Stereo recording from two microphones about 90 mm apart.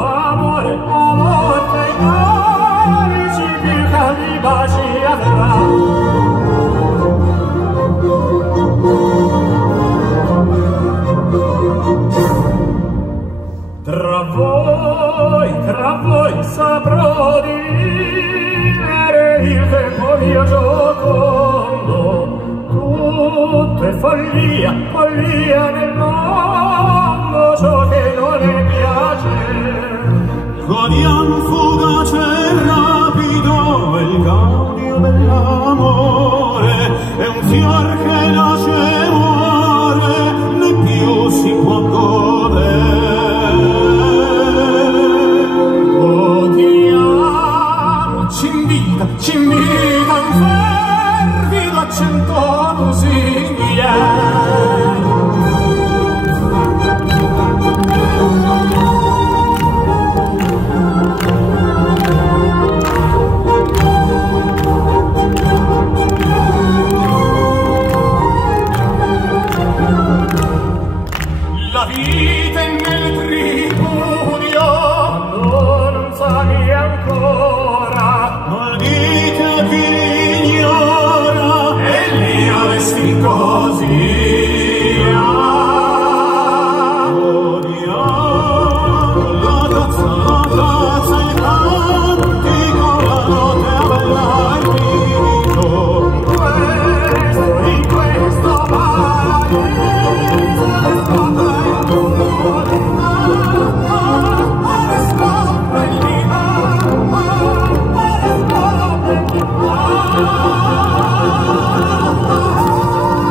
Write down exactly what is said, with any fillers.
Amore, amore, fai carici di cari baci avrà. Tra voi, tra voi saprò dividere il tempo mio giocondo. Tutto è follia, follia nel mondo, ciò che non è piacere. Godiam fugace e rapido il gaudio dell'amore, è un fior che nasce e muore, né più si può godere. Godiam, ci invita, ci invita un fervido accento lusinghiero. La vita nel tripudio non sa che ancora, ma dite chi ignora, e l'io resti così. Odiamo la tazza, la tazza, il cantico, la notte a bella il vino. Questo, in questo paradiso,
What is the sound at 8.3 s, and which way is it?
Organ, 20° left (ahead or behind).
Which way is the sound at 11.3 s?
10° left (ahead or behind).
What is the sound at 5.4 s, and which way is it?
Music, 20° left (ahead or behind).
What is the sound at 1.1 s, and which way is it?
Music, 25° left (ahead or behind).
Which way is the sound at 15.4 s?
5° left (ahead or behind).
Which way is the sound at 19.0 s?
20° left (ahead or behind).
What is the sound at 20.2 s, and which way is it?
Music, 20° left (ahead or behind).